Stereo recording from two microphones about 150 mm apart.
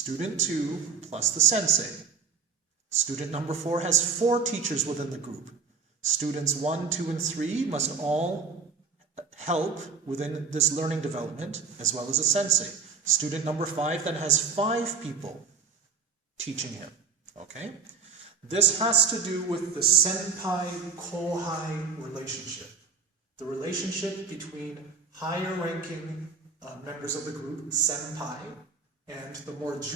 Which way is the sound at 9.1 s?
45° right (ahead or behind).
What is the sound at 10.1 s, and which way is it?
A man's voice, 50° right (ahead or behind).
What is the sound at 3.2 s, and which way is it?
A man's voice, 45° right (ahead or behind).